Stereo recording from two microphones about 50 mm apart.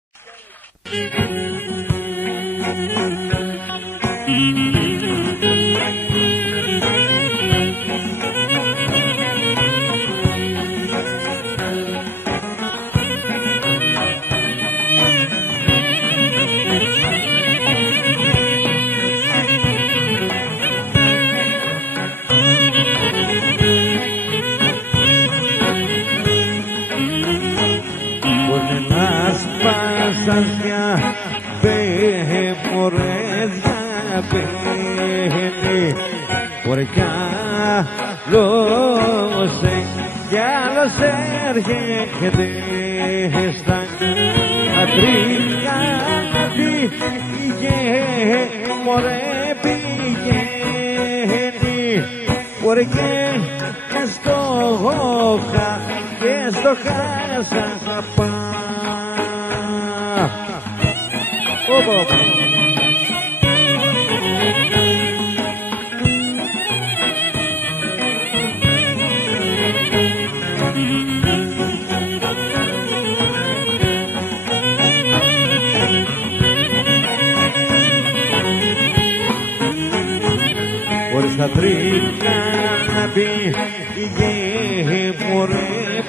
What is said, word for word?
Sasya behe moreza behe porque lo sé ya lo sé que te están atrigati ye more pille porque esto hoja esto casa pa Oh, por esa triste y por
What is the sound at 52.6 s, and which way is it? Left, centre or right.
Music, left.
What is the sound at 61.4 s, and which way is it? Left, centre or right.
Music, left.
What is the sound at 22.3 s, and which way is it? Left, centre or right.
Music, left.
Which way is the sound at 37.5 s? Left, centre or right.
Left.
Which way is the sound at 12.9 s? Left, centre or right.
Left.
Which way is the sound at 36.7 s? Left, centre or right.
Left.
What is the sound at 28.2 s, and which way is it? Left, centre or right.
Music, left.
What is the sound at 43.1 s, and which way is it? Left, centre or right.
Music, left.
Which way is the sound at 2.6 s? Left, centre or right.
Left.